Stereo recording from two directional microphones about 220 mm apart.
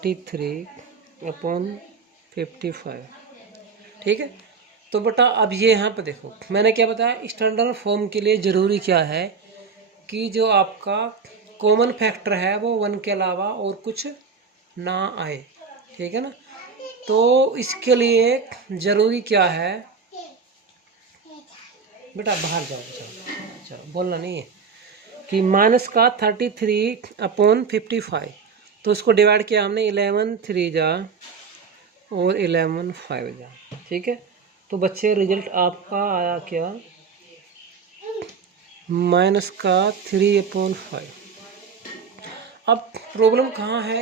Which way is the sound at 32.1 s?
50° right (ahead or behind).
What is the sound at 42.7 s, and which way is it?
Speech, 50° right (ahead or behind).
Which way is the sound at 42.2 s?
40° right (ahead or behind).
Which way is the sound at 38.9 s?
45° right (ahead or behind).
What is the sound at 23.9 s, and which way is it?
Speech, 45° right (ahead or behind).